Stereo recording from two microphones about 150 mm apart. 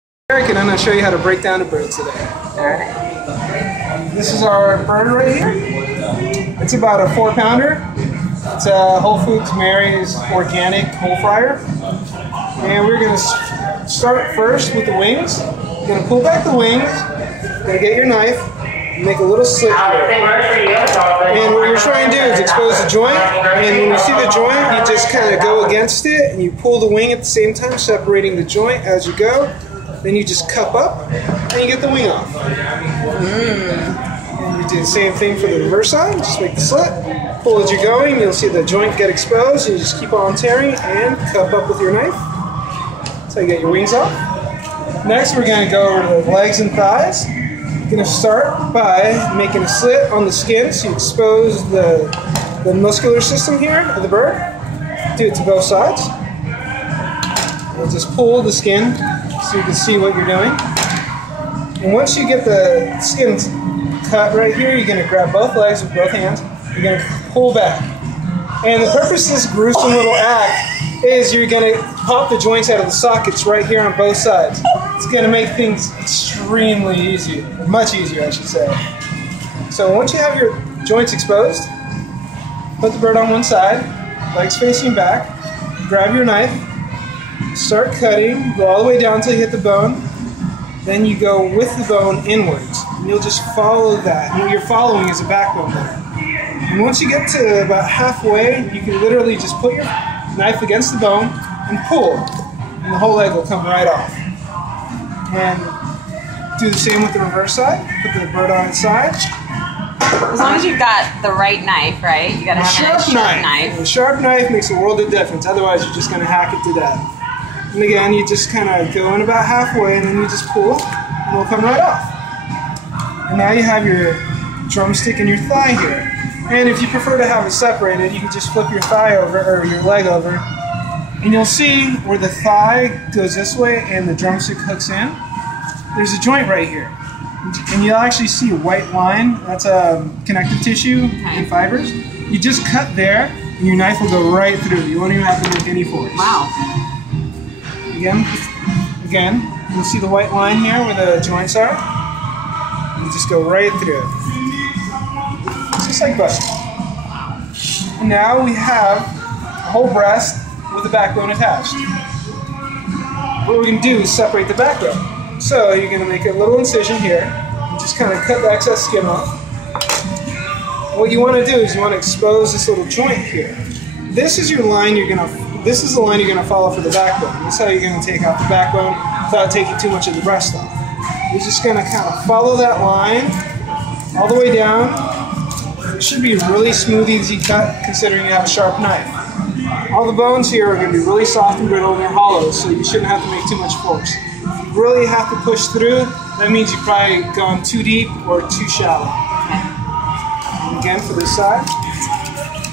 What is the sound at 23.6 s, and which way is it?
A man's voice, 45° right (ahead or behind).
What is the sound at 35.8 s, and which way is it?
A man's voice, 50° right (ahead or behind).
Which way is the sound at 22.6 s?
40° right (ahead or behind).